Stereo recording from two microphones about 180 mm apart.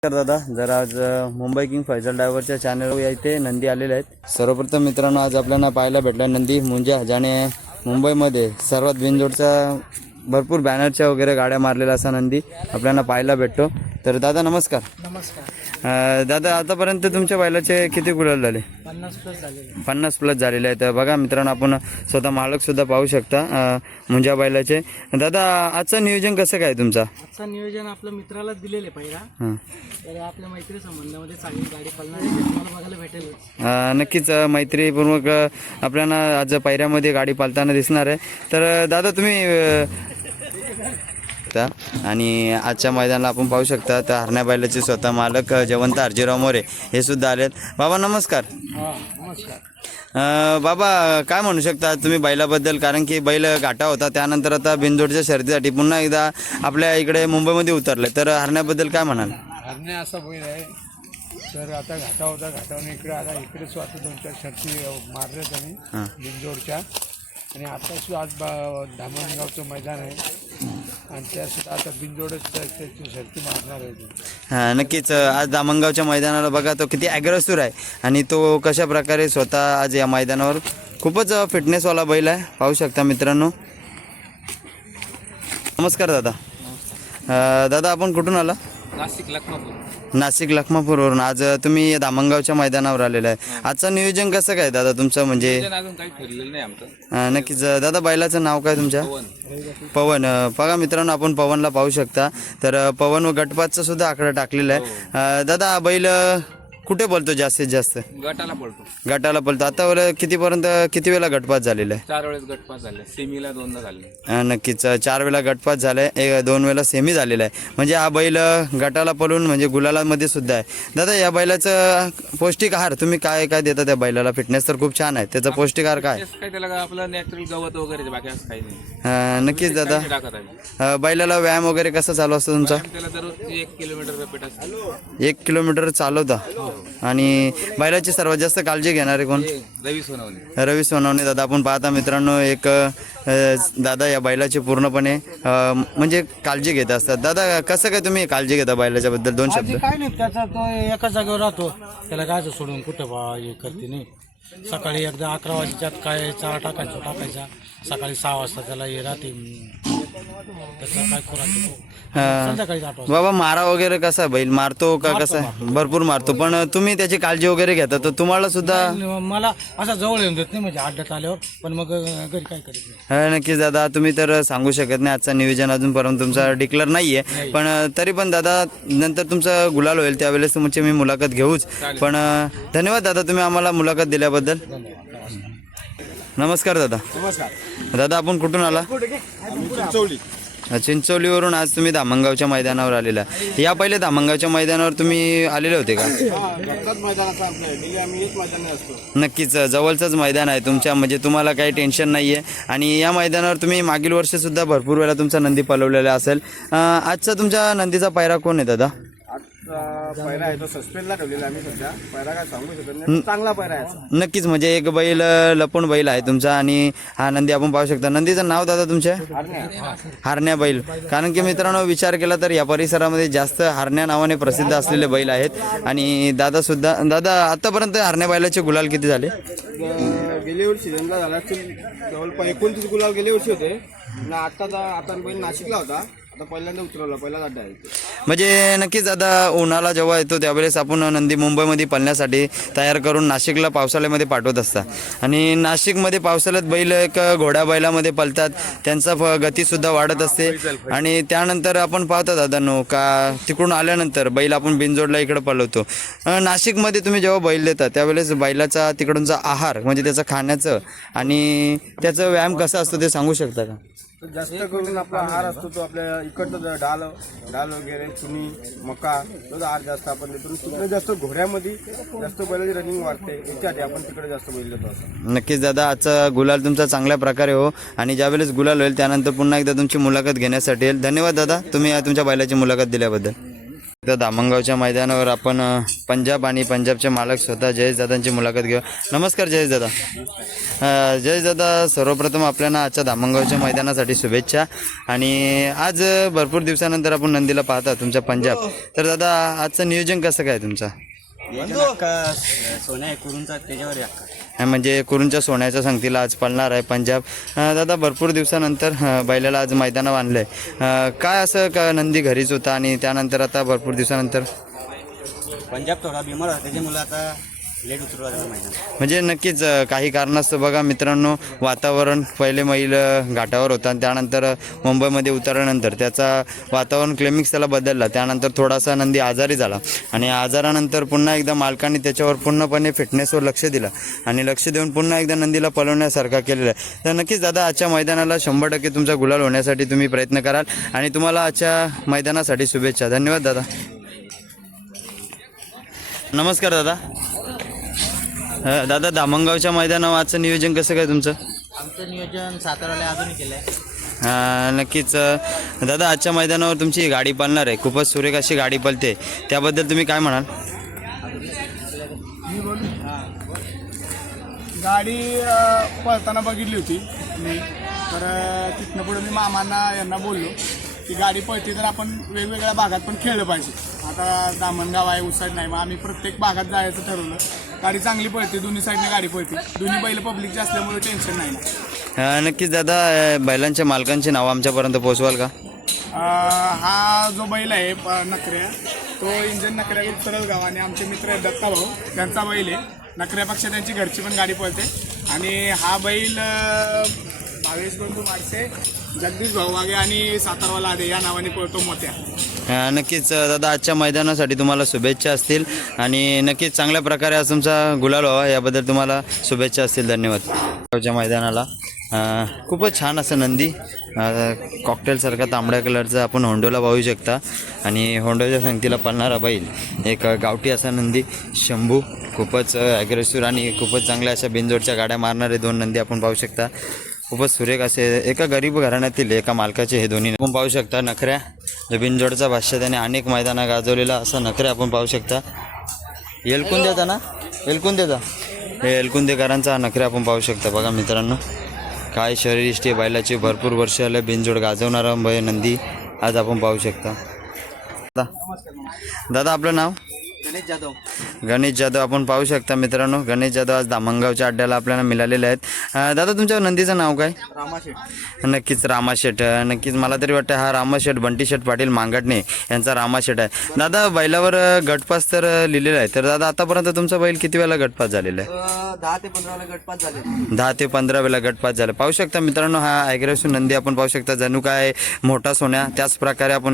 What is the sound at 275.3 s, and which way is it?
Speech, 5° right (ahead or behind).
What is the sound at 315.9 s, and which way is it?
A man's voice, 15° left (ahead or behind).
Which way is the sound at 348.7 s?
Centre (ahead or behind).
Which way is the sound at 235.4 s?
45° left (ahead or behind).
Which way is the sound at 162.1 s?
Centre (ahead or behind).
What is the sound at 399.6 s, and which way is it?
Speech, centre (ahead or behind).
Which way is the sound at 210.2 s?
15° left (ahead or behind).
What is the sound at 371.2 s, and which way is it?
Speech, 35° left (ahead or behind).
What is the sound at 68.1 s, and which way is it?
Speech, centre (ahead or behind).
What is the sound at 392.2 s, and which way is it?
Speech, 5° right (ahead or behind).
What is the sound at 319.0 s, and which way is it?
A man's voice, 5° left (ahead or behind).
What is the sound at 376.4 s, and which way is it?
Speech, 30° left (ahead or behind).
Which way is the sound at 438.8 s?
5° left (ahead or behind).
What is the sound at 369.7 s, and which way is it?
Speech, 30° left (ahead or behind).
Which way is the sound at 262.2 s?
5° right (ahead or behind).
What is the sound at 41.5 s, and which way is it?
Speech, 5° right (ahead or behind).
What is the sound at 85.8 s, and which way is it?
Speech, 5° right (ahead or behind).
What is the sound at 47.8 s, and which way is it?
Speech, centre (ahead or behind).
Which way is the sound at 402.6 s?
Centre (ahead or behind).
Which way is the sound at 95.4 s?
Centre (ahead or behind).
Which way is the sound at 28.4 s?
20° left (ahead or behind).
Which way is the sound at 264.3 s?
15° left (ahead or behind).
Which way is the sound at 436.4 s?
10° left (ahead or behind).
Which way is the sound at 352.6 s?
30° left (ahead or behind).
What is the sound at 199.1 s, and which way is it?
Speech, centre (ahead or behind).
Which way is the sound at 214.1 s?
Centre (ahead or behind).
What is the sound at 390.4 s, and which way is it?
Speech, 45° right (ahead or behind).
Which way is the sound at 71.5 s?
35° left (ahead or behind).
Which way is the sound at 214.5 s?
Centre (ahead or behind).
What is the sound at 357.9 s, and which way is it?
Speech, centre (ahead or behind).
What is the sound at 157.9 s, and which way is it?
Speech, centre (ahead or behind).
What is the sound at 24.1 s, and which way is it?
Speech, 10° left (ahead or behind).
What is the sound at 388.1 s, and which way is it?
Speech, 35° right (ahead or behind).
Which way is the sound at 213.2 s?
15° left (ahead or behind).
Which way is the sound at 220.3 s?
Centre (ahead or behind).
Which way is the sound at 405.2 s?
Centre (ahead or behind).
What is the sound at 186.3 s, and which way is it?
A man's voice, 5° right (ahead or behind).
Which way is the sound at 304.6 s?
Centre (ahead or behind).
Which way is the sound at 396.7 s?
15° right (ahead or behind).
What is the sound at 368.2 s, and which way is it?
Speech, 30° left (ahead or behind).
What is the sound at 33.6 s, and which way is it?
Speech, 10° left (ahead or behind).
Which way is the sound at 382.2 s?
Centre (ahead or behind).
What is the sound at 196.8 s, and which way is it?
Speech, 50° left (ahead or behind).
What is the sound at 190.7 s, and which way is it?
Speech, 5° left (ahead or behind).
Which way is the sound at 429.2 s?
10° left (ahead or behind).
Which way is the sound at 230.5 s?
55° left (ahead or behind).